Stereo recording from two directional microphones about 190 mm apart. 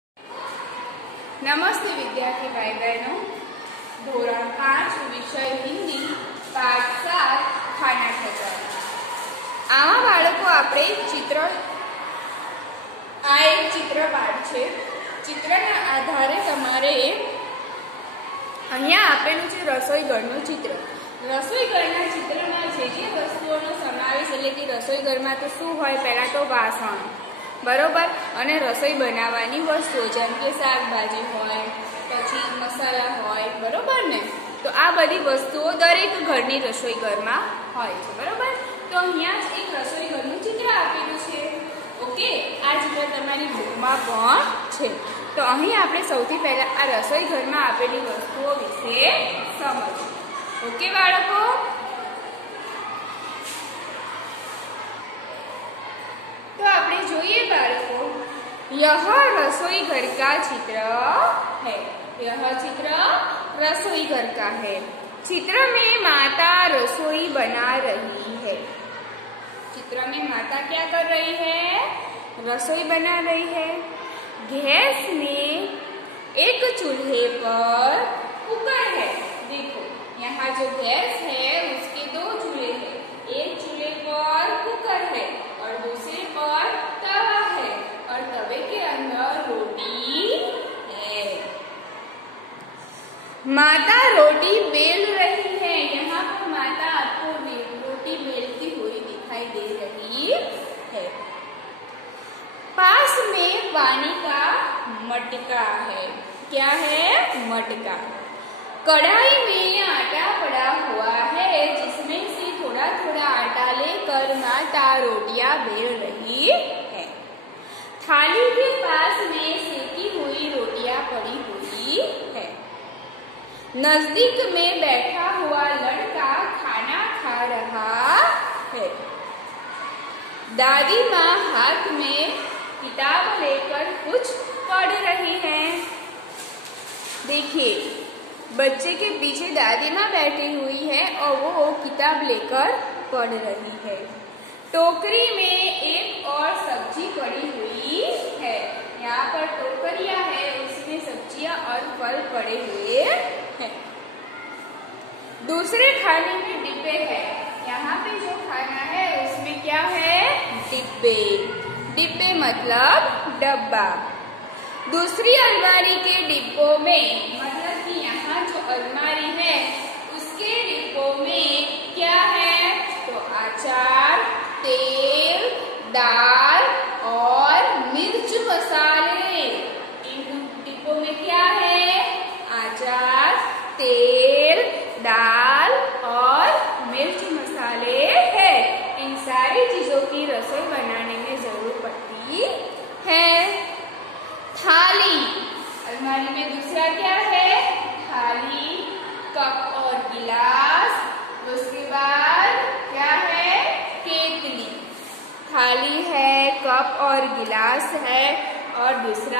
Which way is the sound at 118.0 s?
15° right (ahead or behind).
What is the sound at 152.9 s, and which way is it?
A woman's voice, 20° right (ahead or behind).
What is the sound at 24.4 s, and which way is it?
A woman's voice, 20° right (ahead or behind).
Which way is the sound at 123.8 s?
20° right (ahead or behind).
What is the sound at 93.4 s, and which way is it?
A woman's voice, 15° right (ahead or behind).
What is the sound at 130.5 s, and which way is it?
A woman's voice, 20° right (ahead or behind).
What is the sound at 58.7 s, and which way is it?
A woman's voice, 20° right (ahead or behind).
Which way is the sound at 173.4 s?
25° right (ahead or behind).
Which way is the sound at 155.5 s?
20° right (ahead or behind).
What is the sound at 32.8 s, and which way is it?
A woman's voice, 30° right (ahead or behind).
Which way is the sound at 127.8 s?
20° right (ahead or behind).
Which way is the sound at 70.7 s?
30° right (ahead or behind).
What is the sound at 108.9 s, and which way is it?
A woman's voice, 25° right (ahead or behind).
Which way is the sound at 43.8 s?
20° right (ahead or behind).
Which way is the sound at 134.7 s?
10° right (ahead or behind).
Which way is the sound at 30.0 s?
20° right (ahead or behind).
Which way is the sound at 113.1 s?
20° right (ahead or behind).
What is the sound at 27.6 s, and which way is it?
A woman's voice, 10° right (ahead or behind).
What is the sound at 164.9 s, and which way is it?
A woman's voice, 15° right (ahead or behind).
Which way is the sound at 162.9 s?
15° right (ahead or behind).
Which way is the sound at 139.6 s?
20° right (ahead or behind).